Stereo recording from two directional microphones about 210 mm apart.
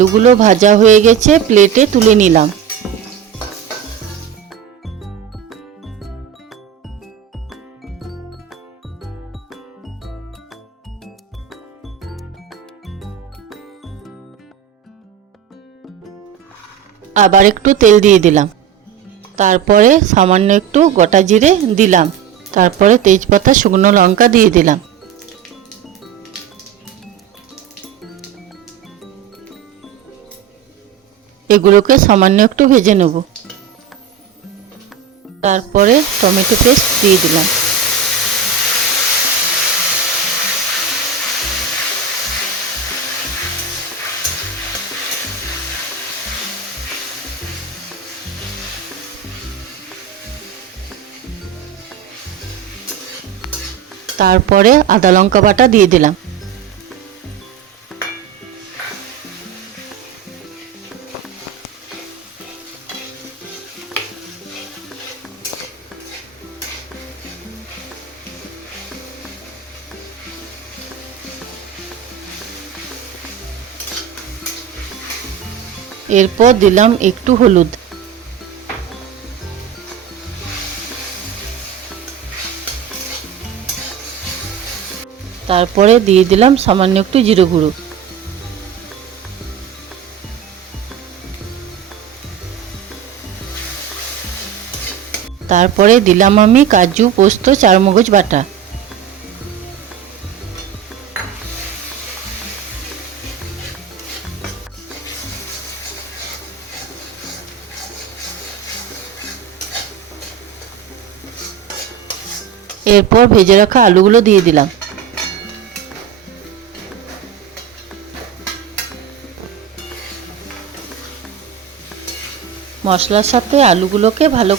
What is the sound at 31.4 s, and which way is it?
Speech, 40° right (ahead or behind).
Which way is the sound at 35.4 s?
35° right (ahead or behind).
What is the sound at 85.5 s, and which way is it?
Speech, 30° right (ahead or behind).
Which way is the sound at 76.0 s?
35° right (ahead or behind).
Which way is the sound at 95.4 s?
35° right (ahead or behind).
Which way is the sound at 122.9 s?
30° right (ahead or behind).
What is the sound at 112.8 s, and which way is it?
Speech, 45° right (ahead or behind).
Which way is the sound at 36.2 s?
45° right (ahead or behind).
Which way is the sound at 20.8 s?
35° right (ahead or behind).